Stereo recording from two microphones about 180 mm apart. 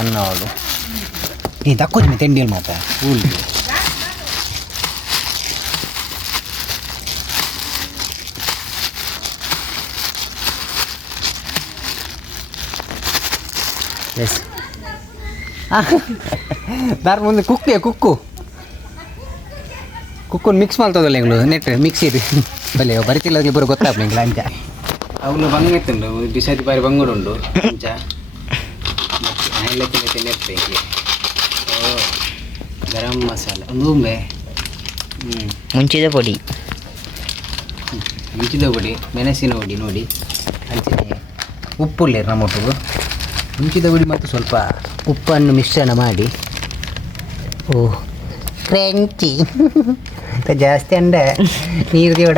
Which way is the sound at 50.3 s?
5° left (ahead or behind).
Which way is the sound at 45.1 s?
5° left (ahead or behind).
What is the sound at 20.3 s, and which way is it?
Speech, centre (ahead or behind).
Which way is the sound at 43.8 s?
20° left (ahead or behind).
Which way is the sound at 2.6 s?
15° right (ahead or behind).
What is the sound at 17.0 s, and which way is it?
Speech, 5° left (ahead or behind).